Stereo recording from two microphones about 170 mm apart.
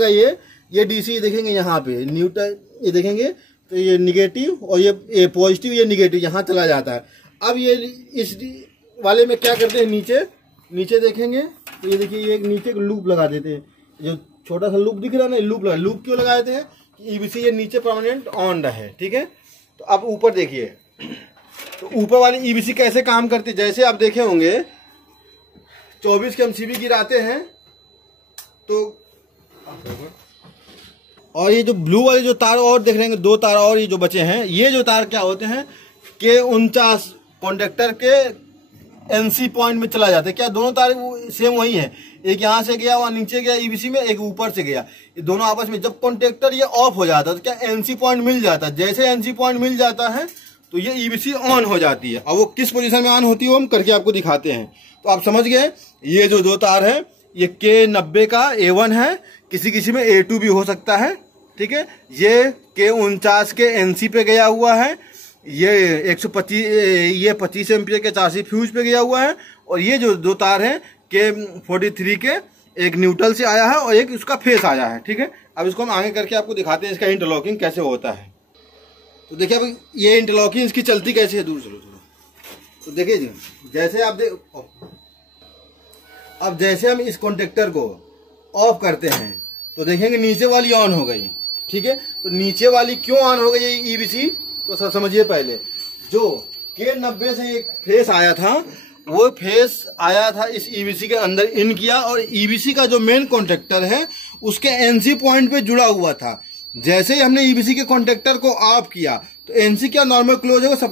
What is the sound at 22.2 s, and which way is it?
A man's voice, 45° left (ahead or behind).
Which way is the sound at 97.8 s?
90° left.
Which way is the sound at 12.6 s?
45° right (ahead or behind).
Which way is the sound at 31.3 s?
55° left (ahead or behind).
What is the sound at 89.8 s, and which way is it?
A man's voice, 90° left.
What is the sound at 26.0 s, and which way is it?
Speech, 65° left (ahead or behind).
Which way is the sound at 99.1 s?
30° left (ahead or behind).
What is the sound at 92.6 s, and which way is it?
Speech, 10° left (ahead or behind).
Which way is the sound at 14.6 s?
40° right (ahead or behind).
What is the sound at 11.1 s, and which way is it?
A man's voice, 35° right (ahead or behind).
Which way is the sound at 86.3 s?
70° left (ahead or behind).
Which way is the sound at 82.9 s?
80° left.